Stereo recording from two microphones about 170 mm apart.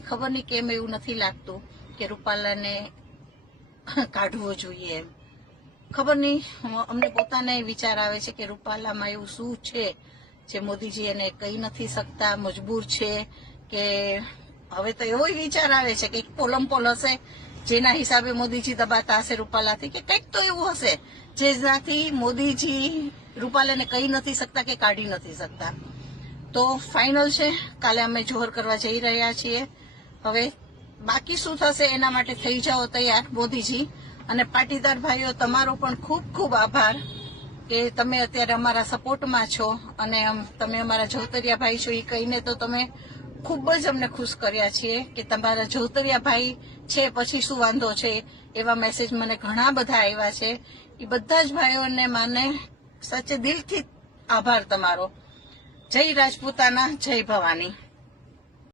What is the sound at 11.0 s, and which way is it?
A woman's voice, 25° left (ahead or behind).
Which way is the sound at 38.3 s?
25° left (ahead or behind).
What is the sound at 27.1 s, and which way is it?
A woman's voice, 25° left (ahead or behind).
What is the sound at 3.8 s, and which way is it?
A woman's voice, 25° left (ahead or behind).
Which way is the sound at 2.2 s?
25° left (ahead or behind).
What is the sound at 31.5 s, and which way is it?
A woman's voice, 25° left (ahead or behind).